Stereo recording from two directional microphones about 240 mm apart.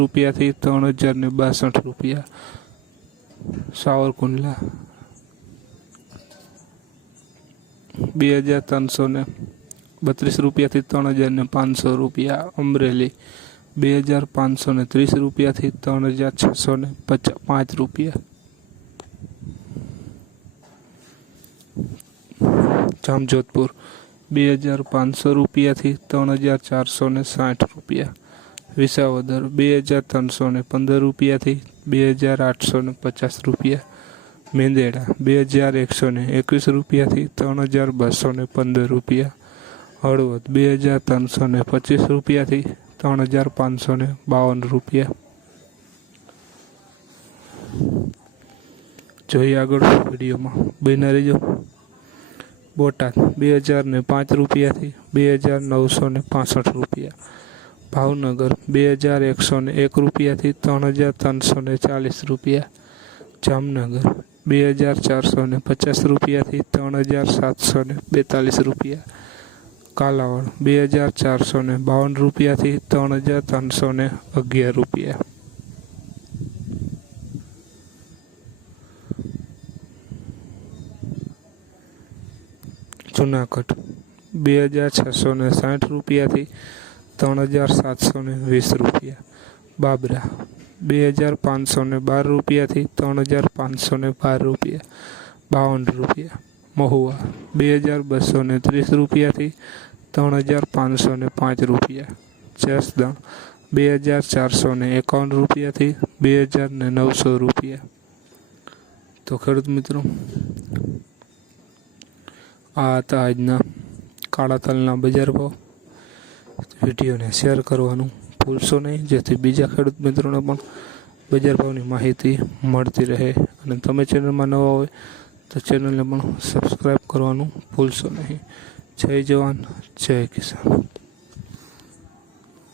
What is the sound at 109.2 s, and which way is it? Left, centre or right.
Speech, right.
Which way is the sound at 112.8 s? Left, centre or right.
Right.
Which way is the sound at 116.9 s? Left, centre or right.
Right.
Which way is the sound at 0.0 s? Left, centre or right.
Right.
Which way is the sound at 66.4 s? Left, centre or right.
Right.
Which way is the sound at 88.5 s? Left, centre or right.
Right.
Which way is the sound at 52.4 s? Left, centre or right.
Right.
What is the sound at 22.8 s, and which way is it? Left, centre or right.
Speech, right.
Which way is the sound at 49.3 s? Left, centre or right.
Right.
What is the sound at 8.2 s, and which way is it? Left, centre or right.
Speech, right.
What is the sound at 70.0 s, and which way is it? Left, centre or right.
Speech, right.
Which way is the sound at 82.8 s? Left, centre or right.
Right.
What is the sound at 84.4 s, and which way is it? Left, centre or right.
Speech, right.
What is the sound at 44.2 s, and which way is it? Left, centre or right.
Speech, right.